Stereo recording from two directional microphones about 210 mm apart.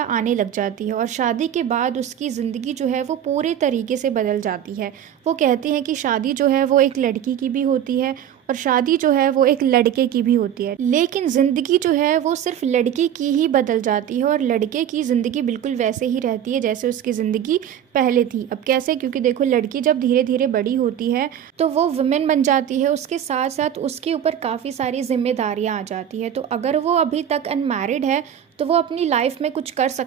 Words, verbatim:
आने लग जाती है और शादी के बाद उसकी ज़िंदगी जो है वो पूरे तरीके से बदल जाती है। वो कहते हैं कि शादी जो है वो एक लड़की की भी होती है और शादी जो है वो एक लड़के की भी होती है, लेकिन ज़िंदगी जो है वो सिर्फ लड़के की ही बदल जाती है और लड़के की ज़िंदगी बिल्कुल वैसे ही रहती है जैसे उसकी ज़िंदगी पहले थी। अब कैसे? क्योंकि देखो, लड़की जब धीरे धीरे बड़ी होती है तो वो वुमेन बन जाती है, उसके साथ साथ उसके ऊपर काफ़ी सारी जिम्मेदारियाँ आ जाती है। तो अगर वो अभी तक अनमैरिड है तो वो अपनी लाइफ में कुछ कर सकती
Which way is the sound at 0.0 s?
35° right (ahead or behind).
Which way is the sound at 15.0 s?
35° right (ahead or behind).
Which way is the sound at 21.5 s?
30° right (ahead or behind).